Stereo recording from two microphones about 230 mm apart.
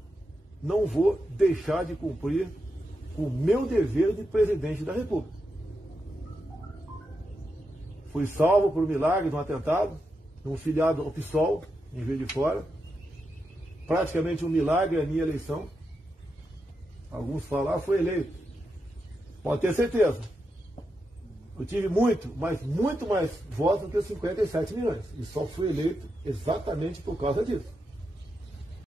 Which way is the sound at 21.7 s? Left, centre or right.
Centre.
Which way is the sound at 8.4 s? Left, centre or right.
Centre.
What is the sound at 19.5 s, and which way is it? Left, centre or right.
A man's voice, centre.